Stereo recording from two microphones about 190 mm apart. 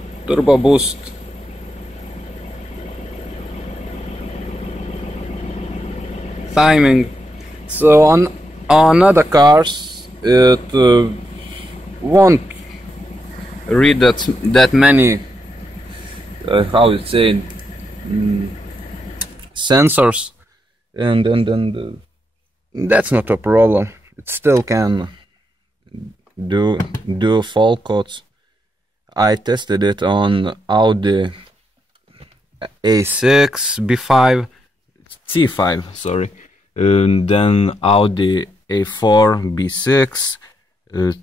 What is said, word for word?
turbo boost, timing. So on on other cars it uh, won't read that that many uh, how you say mm, sensors, and and and uh, that's not a problem. It still can do do fault codes. I tested it on Audi A six, B five, C five, sorry, and then Audi A four, B six, uh,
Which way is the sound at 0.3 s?
5° right (ahead or behind).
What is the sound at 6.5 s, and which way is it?
Speech, 5° right (ahead or behind).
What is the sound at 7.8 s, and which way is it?
Speech, 15° right (ahead or behind).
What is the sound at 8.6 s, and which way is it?
Speech, centre (ahead or behind).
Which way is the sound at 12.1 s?
15° right (ahead or behind).